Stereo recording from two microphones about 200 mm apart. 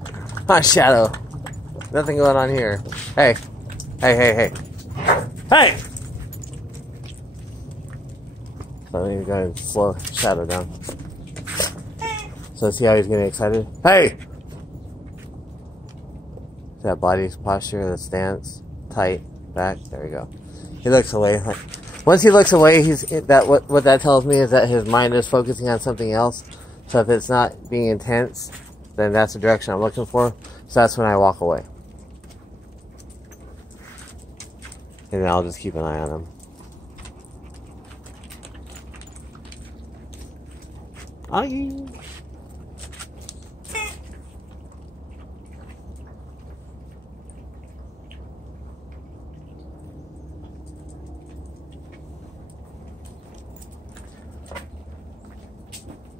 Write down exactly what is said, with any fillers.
Huh, Shadow. Nothing going on here. Hey. Hey, hey, hey. Hey! So I need to go and slow Shadow down. So see how he's getting excited? Hey! That body posture, the stance, tight, back. There we go. He looks away. Once he looks away, he's that. What what that tells me is that his mind is focusing on something else. So if it's not being intense, then that's the direction I'm looking for. So that's when I walk away, and then I'll just keep an eye on him. Aye.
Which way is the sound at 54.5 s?
20° left (ahead or behind).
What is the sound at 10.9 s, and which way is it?
Dog, 15° left (ahead or behind).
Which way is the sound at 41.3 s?
15° left (ahead or behind).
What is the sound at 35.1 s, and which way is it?
Speech, 10° left (ahead or behind).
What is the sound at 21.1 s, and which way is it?
Speech, 25° left (ahead or behind).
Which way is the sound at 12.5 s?
25° left (ahead or behind).